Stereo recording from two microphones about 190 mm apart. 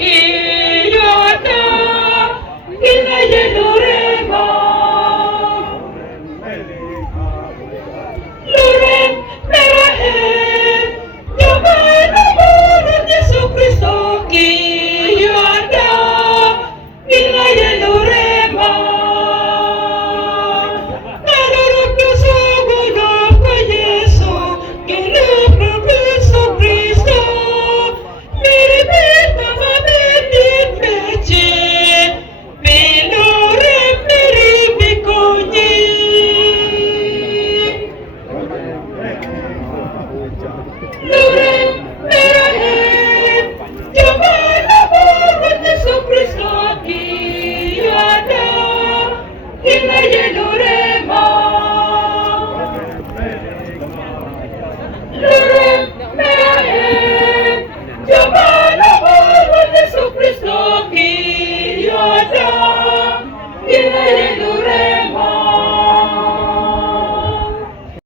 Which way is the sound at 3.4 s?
40° left (ahead or behind).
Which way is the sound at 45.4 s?
40° left (ahead or behind).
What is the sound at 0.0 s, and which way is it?
Singing, 75° left (ahead or behind).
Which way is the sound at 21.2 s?
35° left (ahead or behind).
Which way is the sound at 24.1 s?
35° left (ahead or behind).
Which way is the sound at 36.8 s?
25° left (ahead or behind).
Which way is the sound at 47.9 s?
35° left (ahead or behind).